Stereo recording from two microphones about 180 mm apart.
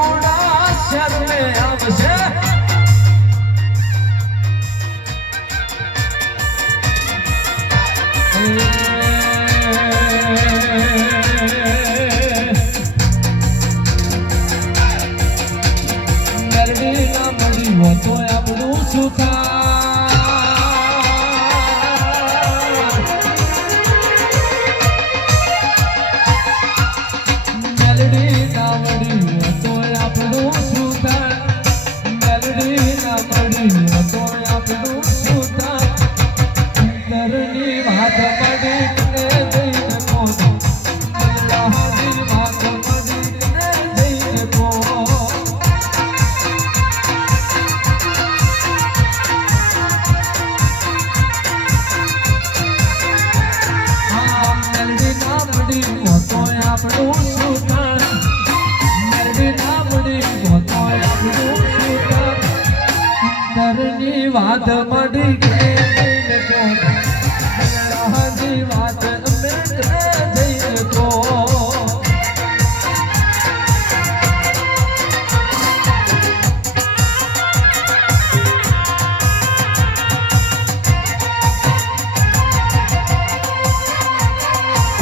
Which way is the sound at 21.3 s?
80° left.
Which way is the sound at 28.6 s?
75° left (ahead or behind).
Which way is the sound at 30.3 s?
80° left.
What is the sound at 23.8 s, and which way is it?
Music, 80° left.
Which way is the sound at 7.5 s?
90° left.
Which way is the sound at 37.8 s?
85° left.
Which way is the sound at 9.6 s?
90° left.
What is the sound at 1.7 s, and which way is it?
Music, 90° left.